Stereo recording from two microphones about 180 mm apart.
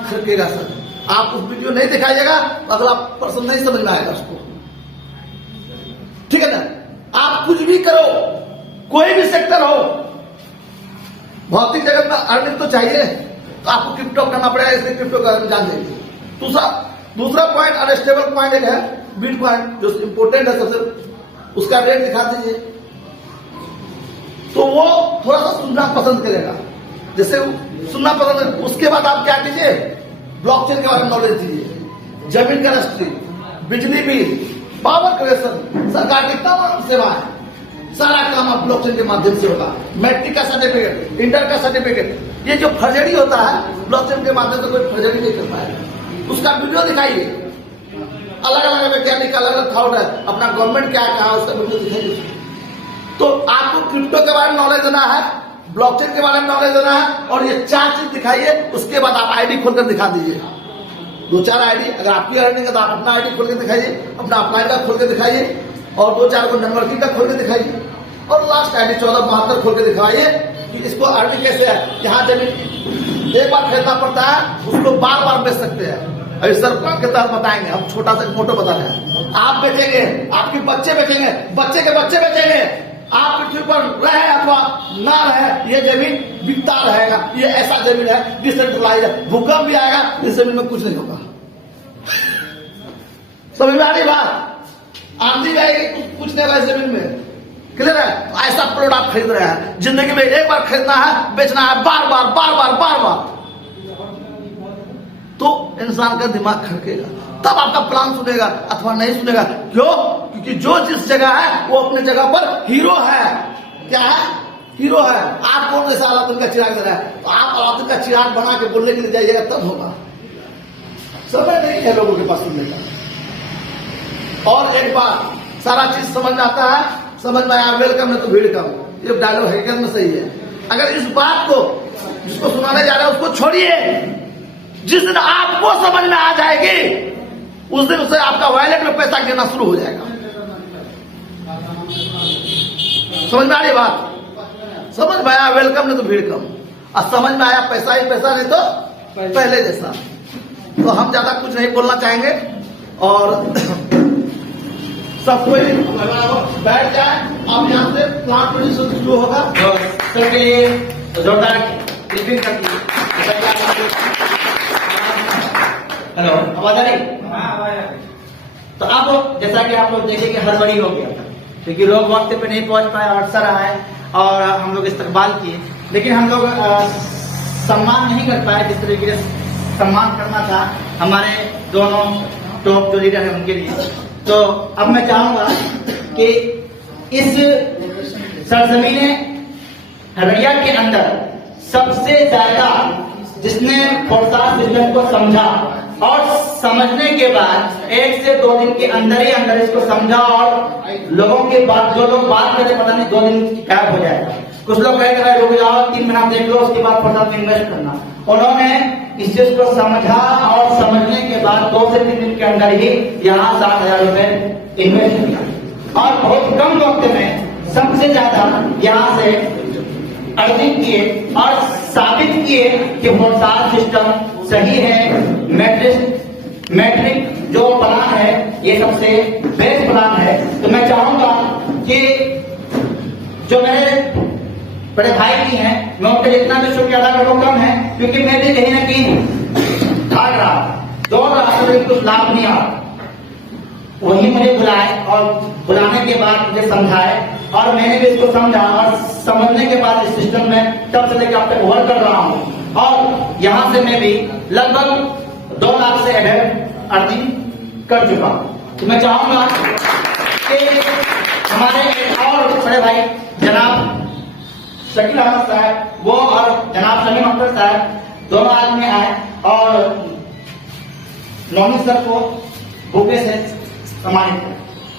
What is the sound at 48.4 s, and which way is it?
Speech, 30° right (ahead or behind).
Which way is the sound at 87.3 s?
50° right (ahead or behind).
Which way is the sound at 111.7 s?
25° right (ahead or behind).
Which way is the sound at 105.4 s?
5° right (ahead or behind).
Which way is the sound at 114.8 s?
45° right (ahead or behind).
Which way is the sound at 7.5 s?
30° right (ahead or behind).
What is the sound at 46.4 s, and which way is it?
Speech, 25° right (ahead or behind).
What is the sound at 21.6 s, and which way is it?
A man's voice, 35° right (ahead or behind).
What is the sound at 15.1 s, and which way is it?
A man's voice, 25° right (ahead or behind).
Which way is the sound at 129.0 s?
10° left (ahead or behind).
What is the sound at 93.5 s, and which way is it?
A woman's voice, 15° left (ahead or behind).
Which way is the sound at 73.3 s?
25° right (ahead or behind).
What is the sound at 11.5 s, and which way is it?
A man's voice, 10° left (ahead or behind).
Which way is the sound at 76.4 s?
5° right (ahead or behind).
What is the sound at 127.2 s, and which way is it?
Speech, 20° left (ahead or behind).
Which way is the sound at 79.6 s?
45° right (ahead or behind).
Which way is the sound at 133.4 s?
Centre (ahead or behind).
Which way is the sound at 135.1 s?
Centre (ahead or behind).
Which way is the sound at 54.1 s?
30° right (ahead or behind).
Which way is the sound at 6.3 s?
35° right (ahead or behind).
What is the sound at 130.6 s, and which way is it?
A man's voice, 15° left (ahead or behind).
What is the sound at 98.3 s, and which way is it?
A man's voice, centre (ahead or behind).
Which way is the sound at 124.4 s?
40° right (ahead or behind).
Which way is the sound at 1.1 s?
20° right (ahead or behind).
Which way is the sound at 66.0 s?
20° right (ahead or behind).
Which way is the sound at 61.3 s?
45° right (ahead or behind).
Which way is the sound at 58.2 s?
15° right (ahead or behind).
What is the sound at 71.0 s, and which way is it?
A man's voice, 45° right (ahead or behind).